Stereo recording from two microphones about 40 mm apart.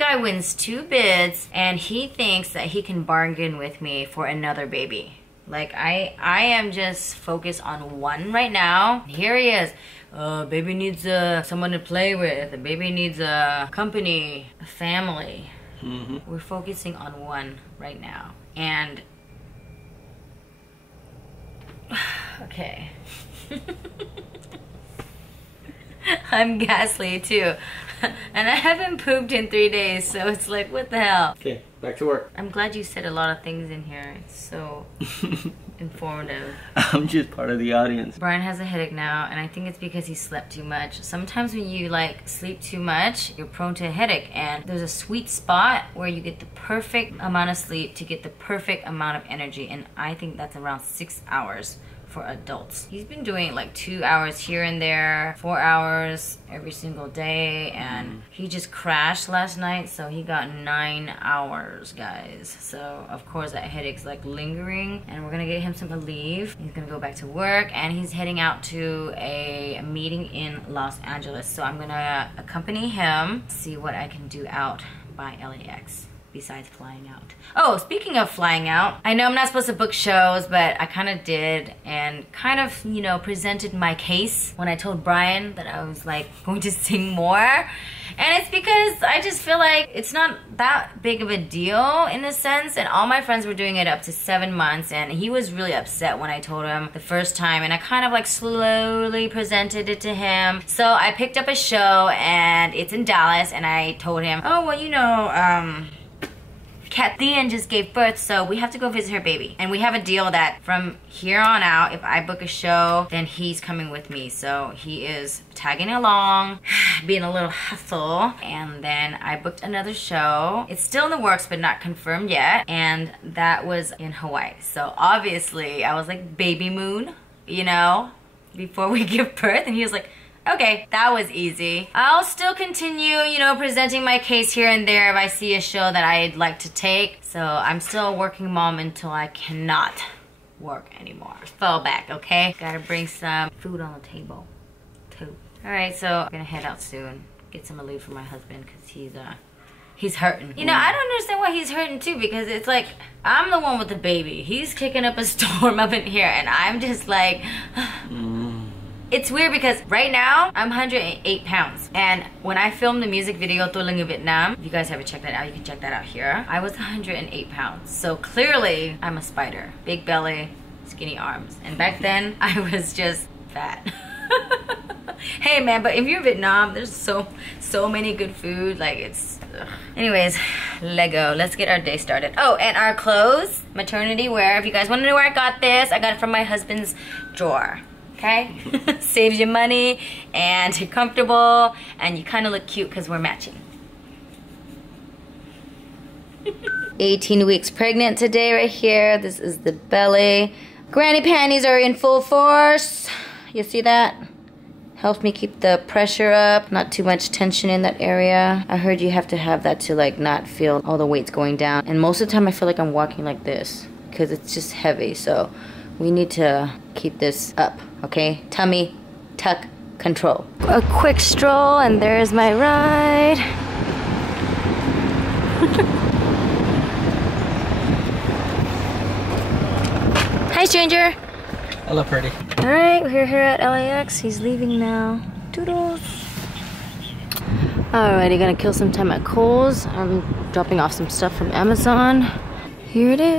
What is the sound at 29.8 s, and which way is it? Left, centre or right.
Speech, centre.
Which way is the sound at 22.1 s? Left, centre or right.
Centre.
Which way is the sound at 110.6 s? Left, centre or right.
Centre.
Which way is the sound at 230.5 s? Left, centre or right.
Centre.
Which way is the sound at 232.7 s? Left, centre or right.
Centre.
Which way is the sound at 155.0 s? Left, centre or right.
Centre.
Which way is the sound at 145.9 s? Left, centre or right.
Centre.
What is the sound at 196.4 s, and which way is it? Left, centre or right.
Speech, centre.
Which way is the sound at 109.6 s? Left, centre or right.
Centre.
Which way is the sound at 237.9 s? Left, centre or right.
Centre.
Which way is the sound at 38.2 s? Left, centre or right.
Centre.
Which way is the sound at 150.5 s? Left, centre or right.
Centre.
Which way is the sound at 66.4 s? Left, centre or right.
Centre.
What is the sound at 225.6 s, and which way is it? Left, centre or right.
Vehicle, centre.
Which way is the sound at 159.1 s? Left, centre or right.
Centre.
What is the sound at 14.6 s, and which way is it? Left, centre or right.
A woman's voice, centre.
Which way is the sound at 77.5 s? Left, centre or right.
Centre.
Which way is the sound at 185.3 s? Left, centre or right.
Centre.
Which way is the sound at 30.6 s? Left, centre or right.
Right.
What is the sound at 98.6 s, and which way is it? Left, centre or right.
A woman's voice, centre.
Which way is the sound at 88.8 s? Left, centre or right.
Centre.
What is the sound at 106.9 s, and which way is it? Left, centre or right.
A woman's voice, centre.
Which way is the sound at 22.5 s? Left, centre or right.
Centre.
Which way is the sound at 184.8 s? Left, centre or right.
Centre.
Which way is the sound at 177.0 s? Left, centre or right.
Centre.